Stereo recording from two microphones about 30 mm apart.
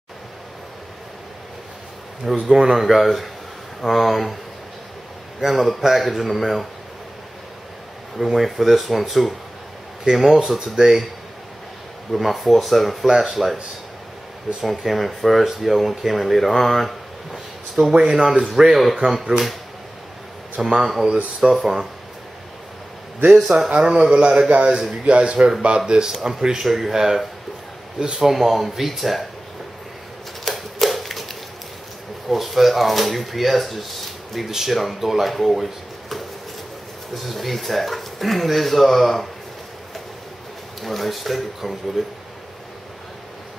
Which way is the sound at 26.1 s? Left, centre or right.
Centre.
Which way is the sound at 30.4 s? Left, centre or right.
Centre.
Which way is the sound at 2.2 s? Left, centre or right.
Centre.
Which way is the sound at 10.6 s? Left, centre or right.
Centre.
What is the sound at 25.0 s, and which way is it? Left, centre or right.
Speech, right.